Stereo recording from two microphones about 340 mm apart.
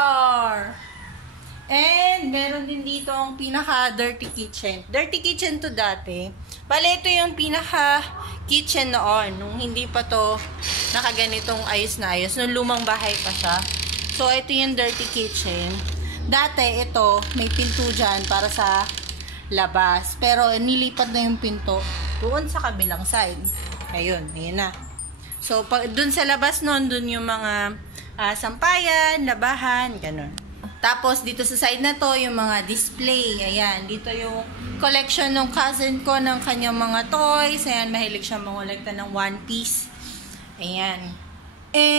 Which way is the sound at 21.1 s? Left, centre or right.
Centre.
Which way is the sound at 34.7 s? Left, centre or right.
Centre.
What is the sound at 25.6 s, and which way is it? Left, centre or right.
A woman's voice, centre.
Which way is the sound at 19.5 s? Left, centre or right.
Centre.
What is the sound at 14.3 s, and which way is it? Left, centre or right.
A woman's voice, centre.